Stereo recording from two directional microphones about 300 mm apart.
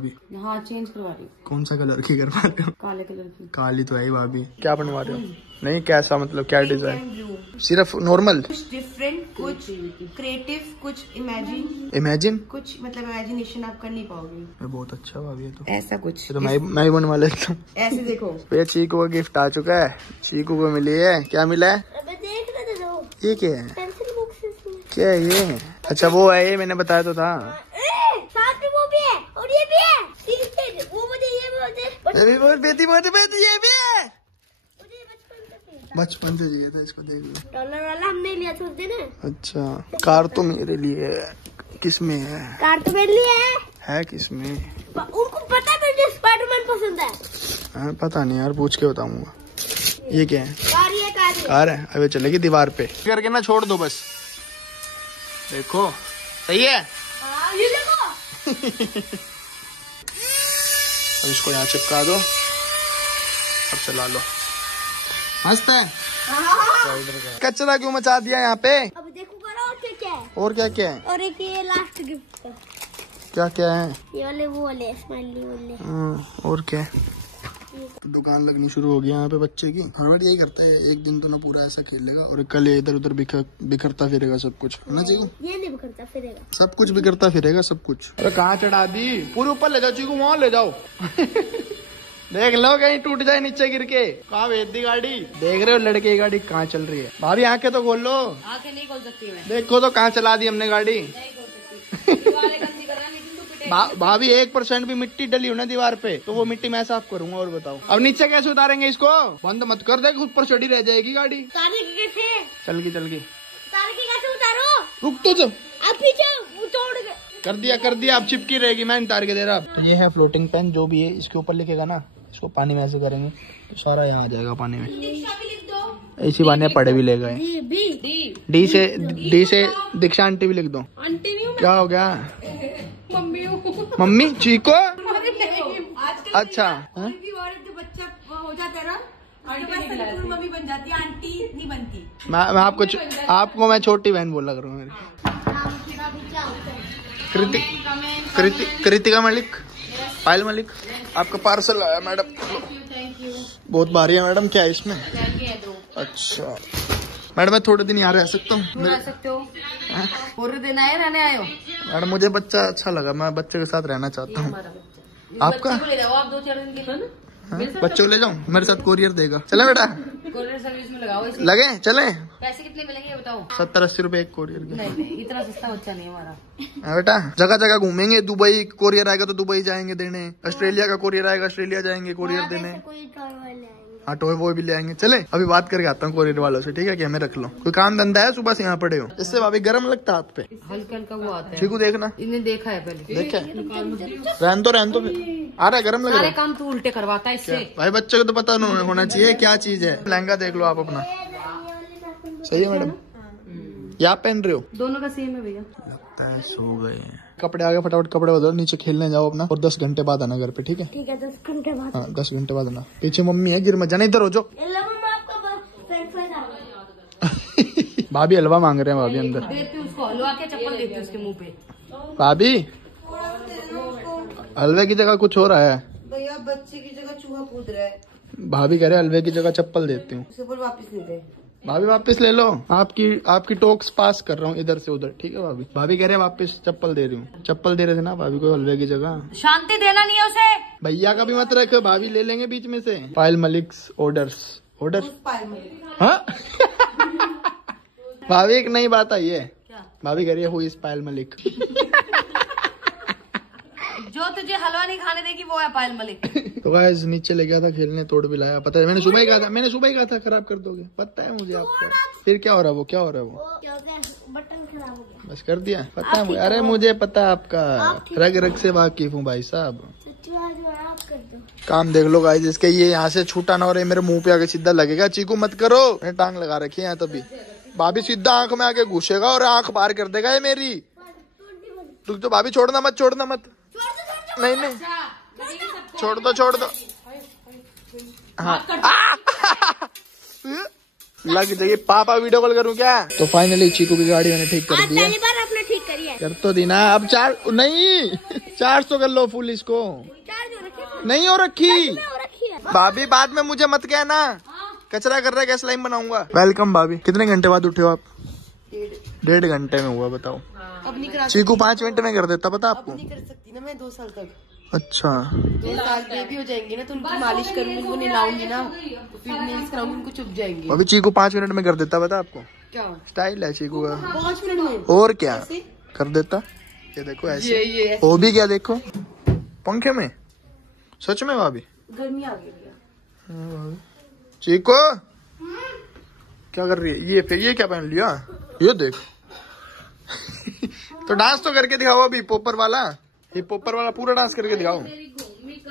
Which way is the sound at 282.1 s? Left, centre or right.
Centre.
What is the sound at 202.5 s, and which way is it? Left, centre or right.
Speech, right.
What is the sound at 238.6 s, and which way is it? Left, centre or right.
A woman's voice, centre.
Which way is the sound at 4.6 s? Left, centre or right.
Centre.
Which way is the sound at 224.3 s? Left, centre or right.
Centre.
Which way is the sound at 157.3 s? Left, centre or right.
Centre.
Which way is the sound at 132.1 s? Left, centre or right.
Centre.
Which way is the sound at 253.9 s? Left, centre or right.
Centre.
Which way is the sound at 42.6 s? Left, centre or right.
Right.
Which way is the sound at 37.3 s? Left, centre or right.
Right.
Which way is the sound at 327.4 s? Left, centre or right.
Right.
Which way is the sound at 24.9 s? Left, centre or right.
Centre.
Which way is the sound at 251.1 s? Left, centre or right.
Centre.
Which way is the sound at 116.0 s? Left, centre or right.
Centre.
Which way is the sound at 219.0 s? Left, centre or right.
Centre.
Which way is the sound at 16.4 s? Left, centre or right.
Centre.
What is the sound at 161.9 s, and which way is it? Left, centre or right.
A man's voice, centre.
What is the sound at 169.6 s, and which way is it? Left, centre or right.
A man's voice, centre.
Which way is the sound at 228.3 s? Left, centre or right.
Centre.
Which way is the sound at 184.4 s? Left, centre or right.
Centre.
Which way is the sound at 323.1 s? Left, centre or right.
Centre.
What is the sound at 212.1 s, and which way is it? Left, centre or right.
A man's voice, centre.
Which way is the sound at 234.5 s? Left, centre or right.
Centre.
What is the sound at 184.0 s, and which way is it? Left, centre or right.
A man's voice, centre.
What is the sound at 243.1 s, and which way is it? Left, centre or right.
Speech, centre.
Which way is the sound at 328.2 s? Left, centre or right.
Centre.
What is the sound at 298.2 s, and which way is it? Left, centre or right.
Speech, centre.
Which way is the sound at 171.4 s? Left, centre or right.
Centre.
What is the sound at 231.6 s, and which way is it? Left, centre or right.
Speech, centre.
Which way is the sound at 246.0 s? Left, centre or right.
Centre.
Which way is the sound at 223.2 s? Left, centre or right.
Centre.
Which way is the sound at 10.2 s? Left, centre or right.
Centre.